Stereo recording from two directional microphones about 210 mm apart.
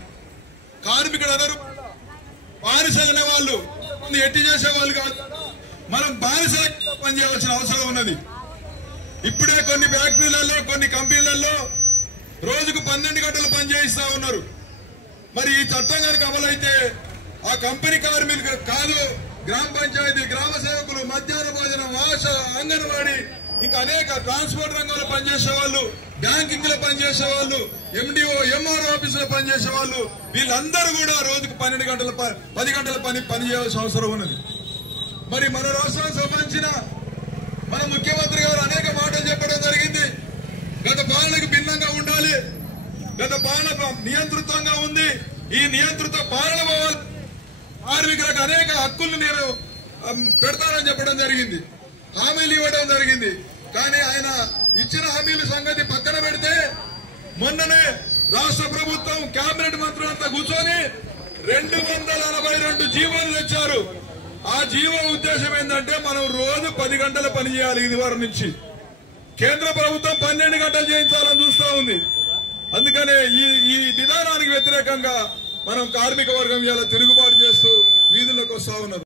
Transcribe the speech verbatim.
కార్మికులు అందరూ బానిసలనే వాళ్ళు ఎట్టి చేసేవాళ్ళు కాదు. మనం బానిసలకు పనిచేయాల్సిన అవసరం ఉన్నది. ఇప్పుడే కొన్ని ఫ్యాక్టరీలలో కొన్ని కంపెనీలలో రోజుకు పన్నెండు గంటలు పనిచేయిస్తా ఉన్నారు. మరి ఈ చట్టం కనుక అమలైతే ఆ కంపెనీ కార్మికులు కాదు, గ్రామ పంచాయతీ గ్రామ సేవకులు, మధ్యాహ్న భోజనం, ఆశ, అంగన్వాడీ, ఇంకా అనేక ట్రాన్స్పోర్ట్ రంగంలో పనిచేసే వాళ్ళు, బ్యాంకింగ్ లో పనిచేసే వాళ్ళు, ఎండిఓ ఎంఆర్ఓ ఆఫీస్ లో పనిచేసే వాళ్ళు, వీళ్ళందరూ కూడా రోజుకు పన్నెండు గంటల పది గంటల పని పని చేయాల్సిన అవసరం ఉన్నది. మరి మన రాష్ట్రానికి సంబంధించిన మన ముఖ్యమంత్రి గారు అనేక మాటలు చెప్పడం జరిగింది. గత పాలనకు భిన్నంగా ఉండాలి, గత పాలన నియంతృత్వంగా ఉంది, ఈ నియంతృత్వ పాలన కార్మికులకు అనేక హక్కులు నేను పెడతానని చెప్పడం జరిగింది, హామీలు ఇవ్వడం జరిగింది. కానీ ఆయన ఇచ్చిన హామీల సంగతి పక్కన పెడితే మొన్ననే రాష్ట్ర ప్రభుత్వం కేబినెట్ మంత్రులంతా కూర్చొని రెండు వందల నలభై రెండు జీవోలు తెచ్చారు. ఆ జీవో ఉద్దేశం ఏంటంటే మనం రోజు పది గంటల పని చేయాలి. ఇది వారం నుంచి కేంద్ర ప్రభుత్వం పన్నెండు గంటలు చేయించాలని చూస్తా ఉంది. అందుకనే ఈ ఈ విధానానికి వ్యతిరేకంగా మనం కార్మిక వర్గం ఇలా తిరుగుబాటు చేస్తూ వీధుల్లోకి వస్తా ఉన్నారు.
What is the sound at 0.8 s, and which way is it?
A man's voice, 30° left (ahead or behind).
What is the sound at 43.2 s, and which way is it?
A man's voice, 35° left (ahead or behind).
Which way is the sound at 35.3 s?
30° left (ahead or behind).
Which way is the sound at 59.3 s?
30° left (ahead or behind).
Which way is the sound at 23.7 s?
30° left (ahead or behind).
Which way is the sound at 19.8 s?
55° left (ahead or behind).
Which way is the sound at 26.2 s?
55° left (ahead or behind).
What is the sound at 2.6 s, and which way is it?
A man's voice, 35° left (ahead or behind).